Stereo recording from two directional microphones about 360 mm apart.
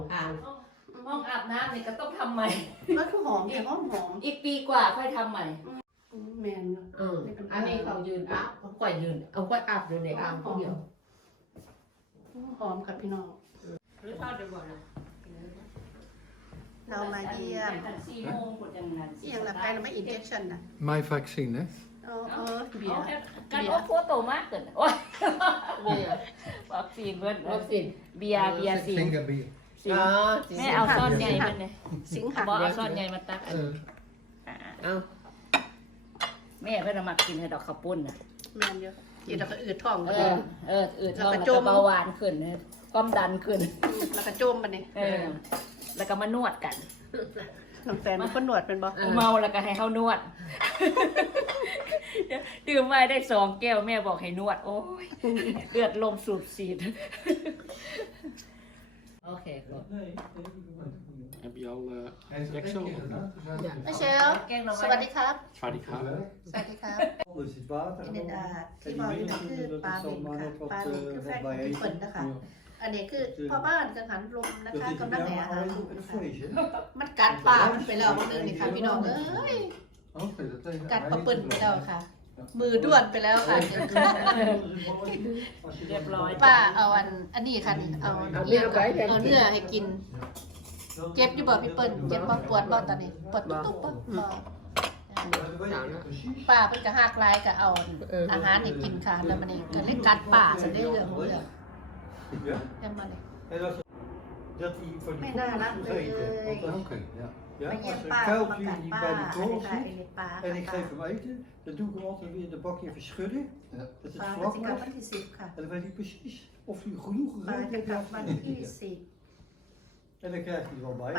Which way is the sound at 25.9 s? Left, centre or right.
Centre.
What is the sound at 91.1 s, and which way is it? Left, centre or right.
A woman's voice, centre.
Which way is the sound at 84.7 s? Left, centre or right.
Centre.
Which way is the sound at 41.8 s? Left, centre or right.
Centre.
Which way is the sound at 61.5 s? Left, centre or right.
Centre.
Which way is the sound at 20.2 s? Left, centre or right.
Centre.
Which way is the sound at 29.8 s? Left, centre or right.
Centre.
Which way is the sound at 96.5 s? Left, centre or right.
Centre.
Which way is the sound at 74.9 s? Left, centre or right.
Centre.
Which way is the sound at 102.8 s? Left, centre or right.
Centre.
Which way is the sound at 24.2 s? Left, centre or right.
Centre.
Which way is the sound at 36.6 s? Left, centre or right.
Centre.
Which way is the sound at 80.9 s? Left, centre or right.
Centre.